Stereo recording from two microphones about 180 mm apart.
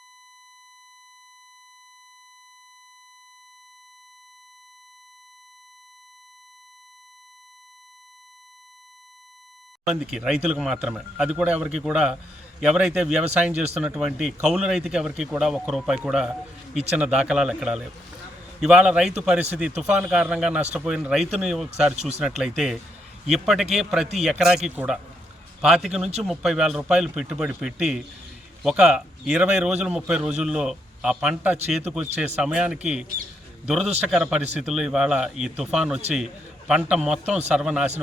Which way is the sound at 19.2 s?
5° right (ahead or behind).